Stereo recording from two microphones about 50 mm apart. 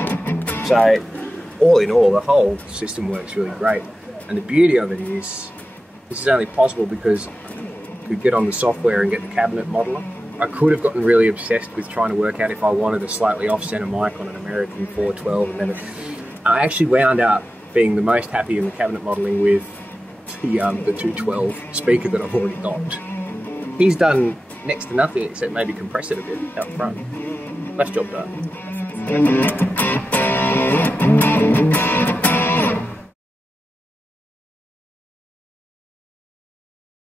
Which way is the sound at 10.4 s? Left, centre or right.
Right.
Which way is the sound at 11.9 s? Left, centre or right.
Centre.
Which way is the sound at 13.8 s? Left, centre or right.
Centre.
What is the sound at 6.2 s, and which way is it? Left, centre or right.
Speech, right.